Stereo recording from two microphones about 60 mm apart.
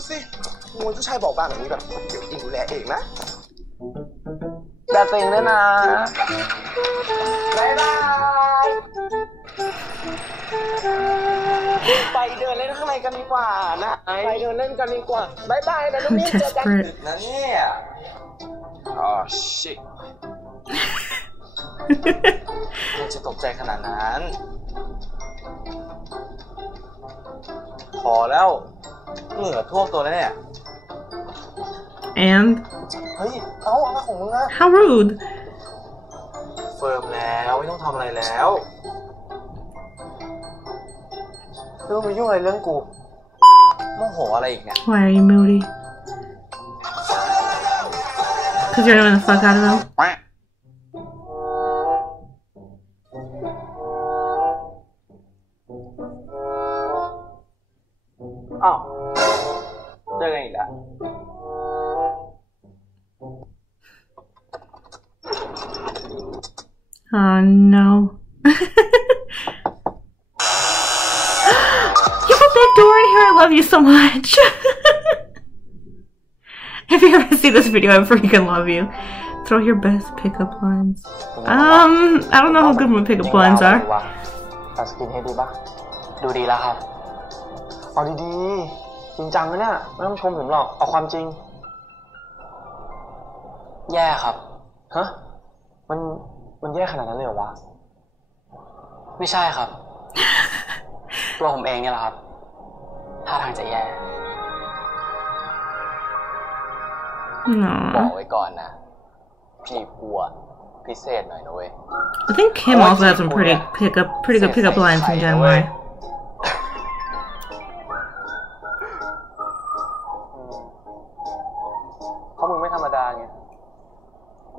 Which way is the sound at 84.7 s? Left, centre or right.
Right.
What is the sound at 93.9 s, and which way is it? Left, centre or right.
A woman's voice, centre.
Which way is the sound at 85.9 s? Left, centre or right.
Right.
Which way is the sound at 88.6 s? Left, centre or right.
Right.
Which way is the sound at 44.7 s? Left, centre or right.
Centre.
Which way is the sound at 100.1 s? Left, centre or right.
Centre.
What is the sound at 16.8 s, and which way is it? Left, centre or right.
Speech, right.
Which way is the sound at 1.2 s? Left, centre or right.
Right.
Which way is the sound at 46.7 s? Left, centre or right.
Right.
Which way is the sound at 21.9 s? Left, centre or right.
Centre.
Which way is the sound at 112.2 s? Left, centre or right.
Centre.